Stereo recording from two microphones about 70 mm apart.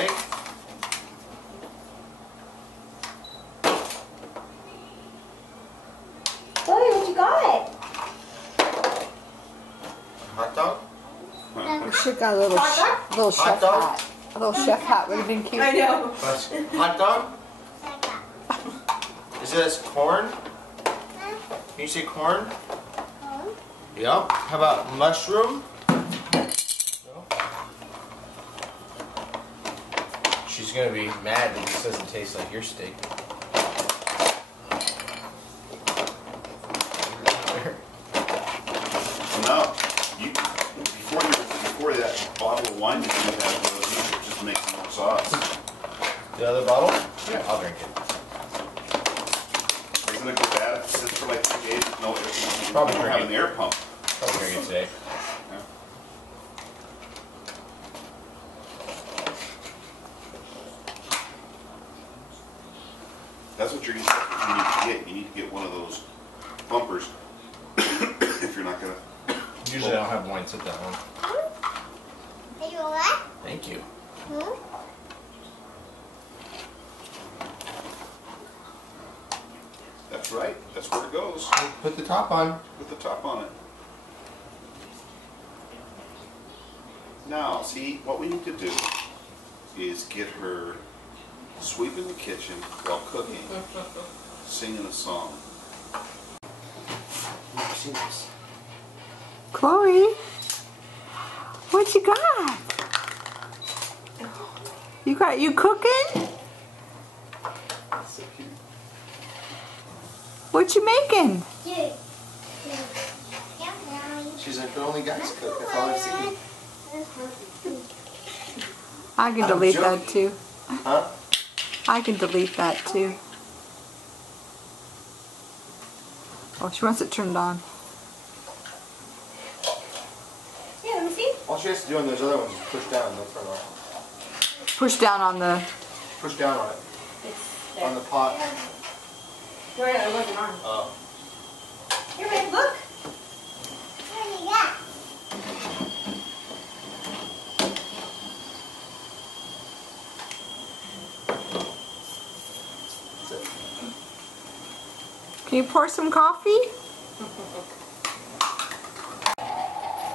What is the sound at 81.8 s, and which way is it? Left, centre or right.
Speech, right.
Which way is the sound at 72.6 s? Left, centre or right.
Centre.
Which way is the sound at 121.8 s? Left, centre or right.
Centre.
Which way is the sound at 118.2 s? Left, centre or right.
Centre.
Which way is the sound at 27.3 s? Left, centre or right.
Centre.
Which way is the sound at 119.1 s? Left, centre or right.
Centre.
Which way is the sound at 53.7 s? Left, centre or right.
Centre.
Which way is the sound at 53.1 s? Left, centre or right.
Left.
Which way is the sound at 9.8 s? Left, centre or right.
Centre.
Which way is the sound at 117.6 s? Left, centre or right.
Centre.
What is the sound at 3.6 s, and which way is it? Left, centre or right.
Door, centre.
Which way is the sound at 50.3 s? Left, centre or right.
Centre.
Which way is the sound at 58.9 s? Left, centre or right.
Centre.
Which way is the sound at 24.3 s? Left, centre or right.
Centre.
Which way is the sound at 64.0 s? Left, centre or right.
Centre.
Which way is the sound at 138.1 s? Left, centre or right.
Centre.